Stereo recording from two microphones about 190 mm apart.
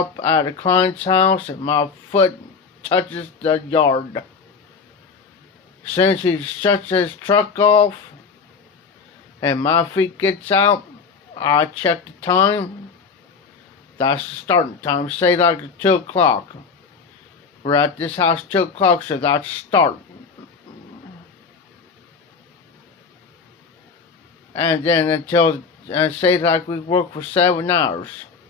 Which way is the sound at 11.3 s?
25° left (ahead or behind).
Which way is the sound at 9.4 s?
25° left (ahead or behind).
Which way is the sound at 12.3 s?
15° left (ahead or behind).